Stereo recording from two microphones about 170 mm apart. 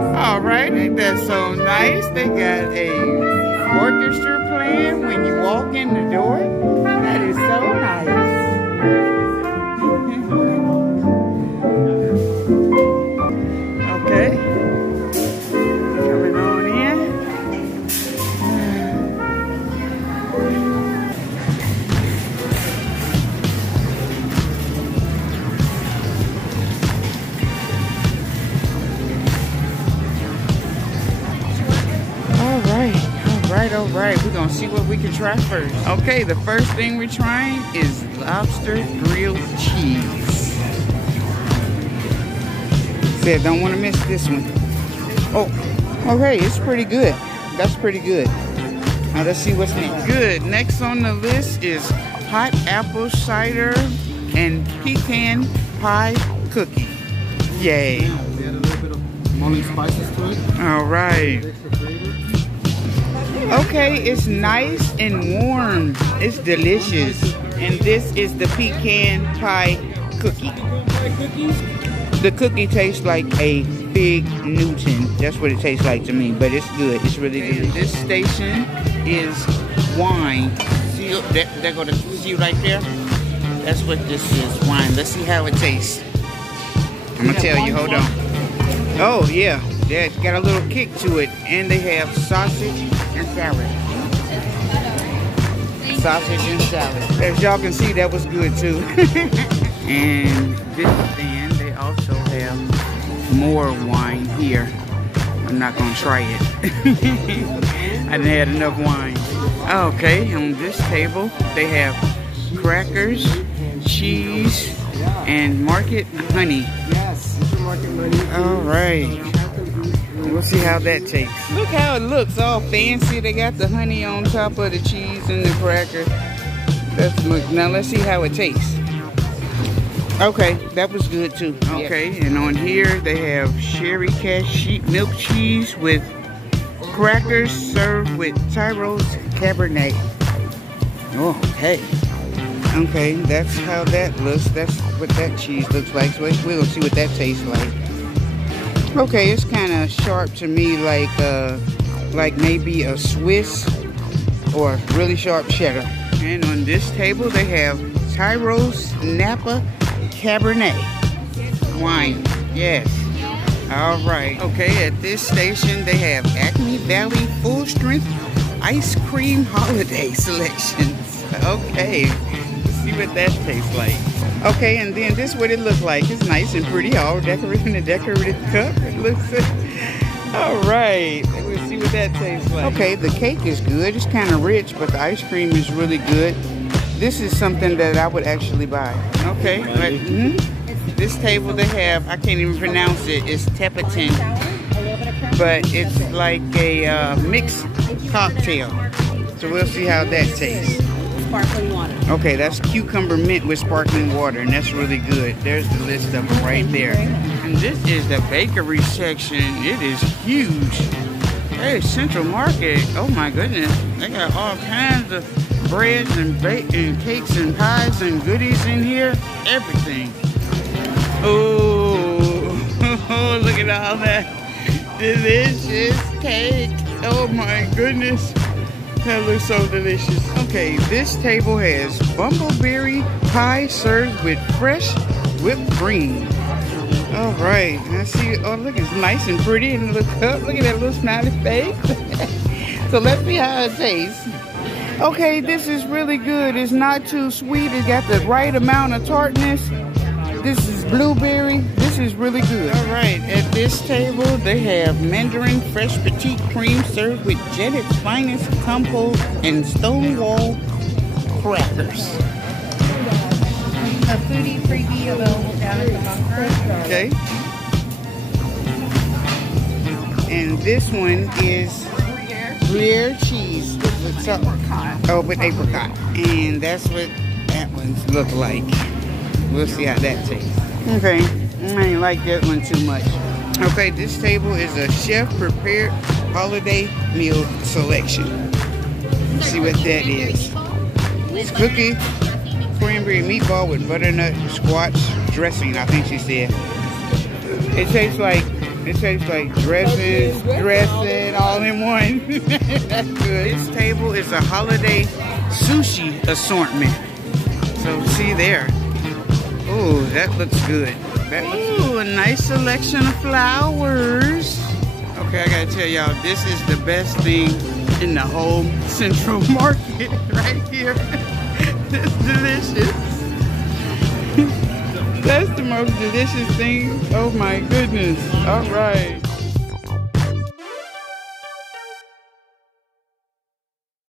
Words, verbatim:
All right, ain't that so nice? They got a orchestra playing when you walk in the door. That is so nice. Okay, coming on in. All right, all right, we're gonna see what we can try first. Okay, the first thing we're trying is lobster grilled cheese. Said don't want to miss this one. Oh, okay, it's pretty good. That's pretty good. Now let's see what's next. Good, next on the list is hot apple cider and pecan pie cookie. Yay. Yeah, we add a little bit of Himalayan spices to it. All right. Okay, it's nice and warm. It's delicious. And this is the pecan pie cookie. The cookie tastes like a Big Newton. That's what it tastes like to me, but it's good. It's really good. This station is wine. See, there, there go the see right there? That's what this is, wine. Let's see how it tastes. I'm gonna tell you, hold on. Oh yeah, it's got a little kick to it. And they have sausage and salad. Sausage and salad. As y'all can see, that was good too. And this stand, they also have more wine here. I'm not gonna try it. I didn't have enough wine. Okay, on this table, they have crackers, cheese, and market honey. Yes, market honey. All right. We'll see how that tastes. Look how it looks, all fancy. They got the honey on top of the cheese and the cracker. That's, now let's see how it tastes. Okay, that was good too. Okay, and on here they have sherry cashew milk cheese with crackers served with Tyro's Cabernet. Oh, okay. Okay, that's how that looks. That's what that cheese looks like. So we're gonna see what that tastes like. Okay, it's kind of sharp to me, like uh, like maybe a Swiss or really sharp cheddar. And on this table, they have Tyro's Napa Cabernet wine. Yes. All right. Okay, at this station, they have Acme Valley Full Strength Ice Cream Holiday Selections. Okay. See what that tastes like. Okay, and then this is what it looks like. It's nice and pretty, all decorated in a decorated cup. It looks all right. We'll see what that tastes like. Okay, the cake is good. It's kind of rich, but the ice cream is really good. This is something that I would actually buy. Okay, but, mm-hmm. This table they have, I can't even pronounce it. It's Tepetin, but it's like a uh, mixed cocktail. So we'll see how that tastes. Sparkling water. Okay, that's cucumber mint with sparkling water, and that's really good. There's the list of them right there. And this is the bakery section. It is huge. Hey, Central Market. Oh my goodness. They got all kinds of breads and bake and cakes and pies and goodies in here. Everything. Oh, look at all that delicious cake. Oh my goodness. That looks so delicious. Okay, this table has bumbleberry pie served with fresh whipped cream. All right, I see. Oh, look, it's nice and pretty in the little cup. Look at that little smiley face. So let's see how it tastes. Okay, this is really good. It's not too sweet. It's got the right amount of tartness. This is blueberry. This is really good. All right, at this table, they have Mandarin Fresh Petite Cream served with Jetted Finest Compote and Stonewall crackers. A foodie freebie available down at the bunker. Okay. And this one is Gruyere cheese with apricot. Oh, with apricot. And that's what that one's look like. We'll see how that tastes. Okay, I ain't like that one too much. Okay, this table is a chef-prepared holiday meal selection. Let's see what that is. It's cookie, cranberry meatball with butternut squash dressing, I think she said. It tastes like, it tastes like dresses, dressing, all in one. That's good. This table is a holiday sushi assortment. So see there. Oh, that looks good. That looks Ooh, a nice selection of flowers. Okay, I gotta tell y'all, this is the best thing in the whole Central Market right here. It's delicious. That's the most delicious thing. Oh my goodness. All right.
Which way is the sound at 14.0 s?
5° right (ahead or behind).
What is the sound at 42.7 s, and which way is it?
Speech, centre (ahead or behind).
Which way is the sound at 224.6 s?
Centre (ahead or behind).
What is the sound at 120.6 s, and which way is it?
Speech, 15° right (ahead or behind).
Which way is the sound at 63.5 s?
5° left (ahead or behind).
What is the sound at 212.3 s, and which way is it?
Speech, centre (ahead or behind).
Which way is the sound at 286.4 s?
Centre (ahead or behind).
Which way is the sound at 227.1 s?
Centre (ahead or behind).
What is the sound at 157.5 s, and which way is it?
Speech, 10° left (ahead or behind).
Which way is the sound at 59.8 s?
Centre (ahead or behind).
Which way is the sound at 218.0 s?
15° left (ahead or behind).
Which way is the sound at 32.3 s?
Centre (ahead or behind).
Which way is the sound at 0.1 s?
Centre (ahead or behind).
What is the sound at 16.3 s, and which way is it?
Music, 10° left (ahead or behind).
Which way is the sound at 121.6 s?
Centre (ahead or behind).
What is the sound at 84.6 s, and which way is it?
Speech, centre (ahead or behind).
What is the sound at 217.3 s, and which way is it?
Music, centre (ahead or behind).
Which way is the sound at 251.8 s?
5° left (ahead or behind).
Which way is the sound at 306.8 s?
Centre (ahead or behind).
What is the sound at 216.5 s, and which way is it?
Speech, 15° left (ahead or behind).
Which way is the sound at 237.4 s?
Centre (ahead or behind).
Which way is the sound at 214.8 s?
Centre (ahead or behind).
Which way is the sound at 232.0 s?
Centre (ahead or behind).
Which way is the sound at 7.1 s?
5° right (ahead or behind).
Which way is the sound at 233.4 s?
15° left (ahead or behind).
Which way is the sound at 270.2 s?
5° left (ahead or behind).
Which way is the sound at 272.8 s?
25° left (ahead or behind).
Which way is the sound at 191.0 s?
Centre (ahead or behind).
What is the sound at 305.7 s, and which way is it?
Speech, 30° left (ahead or behind).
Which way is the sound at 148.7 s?
Centre (ahead or behind).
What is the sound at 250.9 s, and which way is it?
Music, 25° left (ahead or behind).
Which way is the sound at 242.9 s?
5° left (ahead or behind).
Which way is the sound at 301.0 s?
20° left (ahead or behind).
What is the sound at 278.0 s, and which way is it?
Speech, centre (ahead or behind).